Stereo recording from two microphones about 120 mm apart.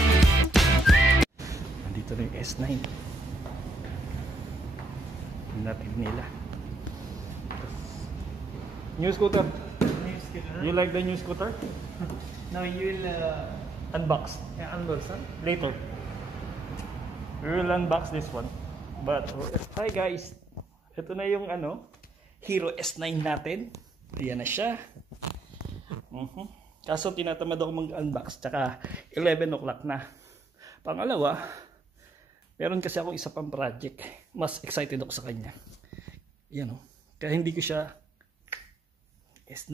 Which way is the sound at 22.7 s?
Centre (ahead or behind).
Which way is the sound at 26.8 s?
40° right (ahead or behind).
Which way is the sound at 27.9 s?
10° right (ahead or behind).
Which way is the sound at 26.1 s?
55° right (ahead or behind).